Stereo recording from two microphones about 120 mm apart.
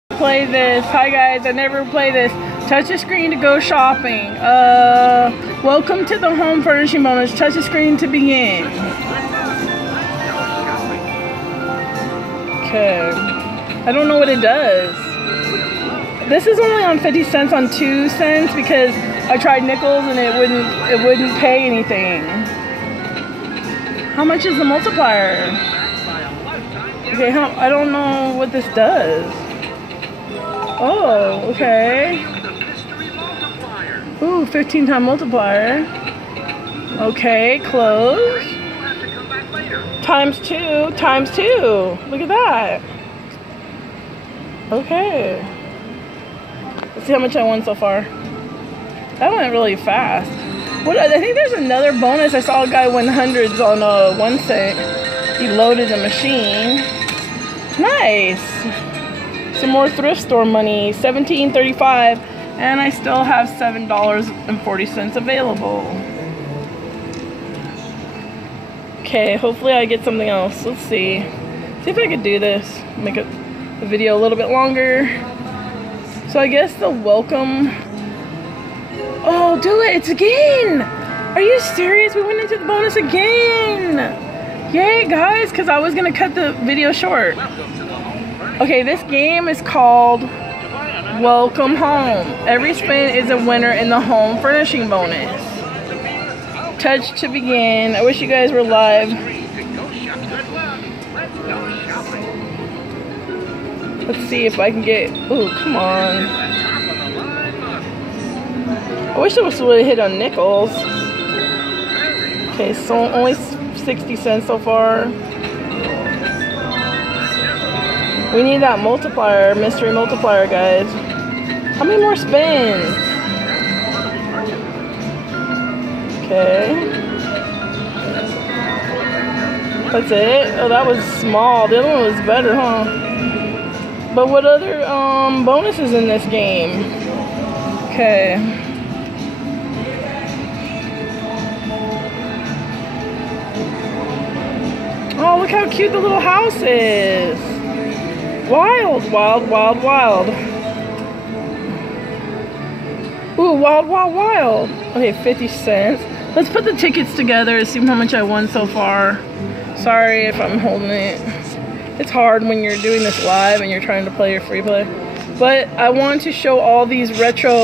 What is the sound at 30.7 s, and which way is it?
Speech, 35° left (ahead or behind).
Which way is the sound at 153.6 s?
10° left (ahead or behind).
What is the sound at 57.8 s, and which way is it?
Speech, 5° left (ahead or behind).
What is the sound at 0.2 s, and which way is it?
Speech, 10° left (ahead or behind).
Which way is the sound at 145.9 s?
15° left (ahead or behind).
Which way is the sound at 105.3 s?
25° left (ahead or behind).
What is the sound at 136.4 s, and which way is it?
Speech, 90° left.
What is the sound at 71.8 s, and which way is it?
Speech, 10° left (ahead or behind).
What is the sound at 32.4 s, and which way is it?
Vehicle, 35° left (ahead or behind).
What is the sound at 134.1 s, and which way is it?
Speech, centre (ahead or behind).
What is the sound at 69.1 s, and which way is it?
Speech, 5° left (ahead or behind).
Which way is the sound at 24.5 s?
35° left (ahead or behind).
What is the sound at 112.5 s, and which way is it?
Speech, centre (ahead or behind).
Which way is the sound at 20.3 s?
40° left (ahead or behind).